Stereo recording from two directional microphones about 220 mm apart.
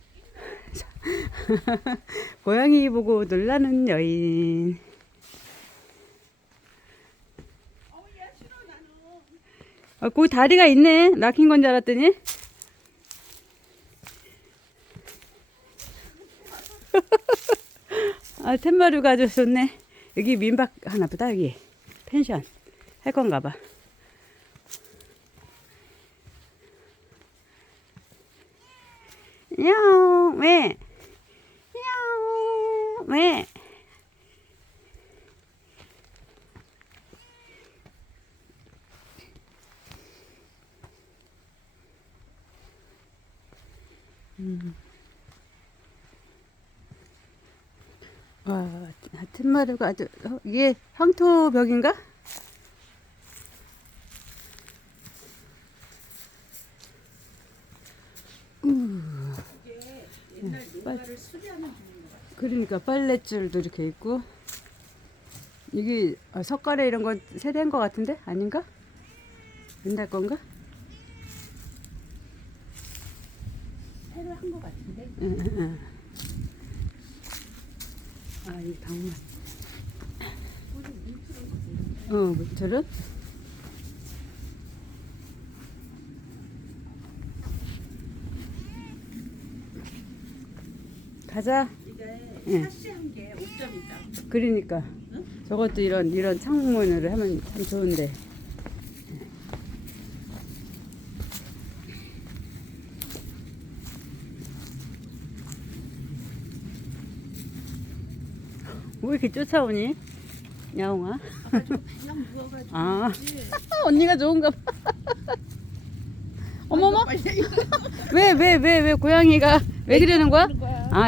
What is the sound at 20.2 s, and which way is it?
Speech, 5° left (ahead or behind).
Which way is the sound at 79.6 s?
15° left (ahead or behind).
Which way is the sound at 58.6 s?
15° left (ahead or behind).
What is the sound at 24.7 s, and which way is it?
Clip-clop, centre (ahead or behind).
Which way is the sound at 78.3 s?
Centre (ahead or behind).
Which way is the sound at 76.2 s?
20° left (ahead or behind).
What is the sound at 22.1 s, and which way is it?
Speech, 5° right (ahead or behind).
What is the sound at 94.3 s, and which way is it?
Speech, 10° left (ahead or behind).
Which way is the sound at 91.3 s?
10° left (ahead or behind).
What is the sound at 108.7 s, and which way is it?
Speech, 10° left (ahead or behind).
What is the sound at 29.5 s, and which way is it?
Speech, 10° left (ahead or behind).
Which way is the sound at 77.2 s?
15° left (ahead or behind).